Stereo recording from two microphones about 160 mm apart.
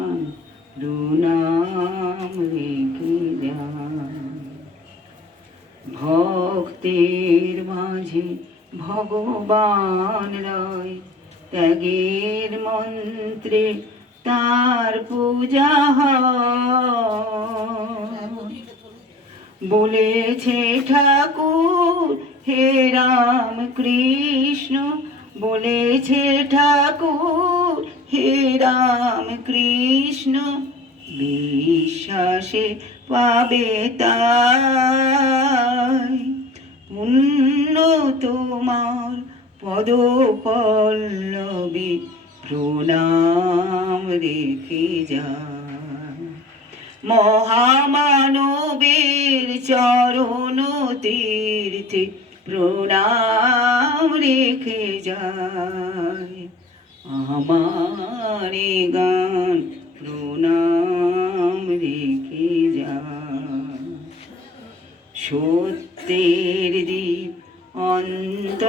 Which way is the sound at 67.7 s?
45° right (ahead or behind).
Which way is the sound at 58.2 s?
45° right (ahead or behind).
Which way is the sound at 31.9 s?
45° right (ahead or behind).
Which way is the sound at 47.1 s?
45° right (ahead or behind).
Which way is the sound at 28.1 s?
40° right (ahead or behind).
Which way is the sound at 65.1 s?
45° right (ahead or behind).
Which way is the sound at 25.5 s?
45° right (ahead or behind).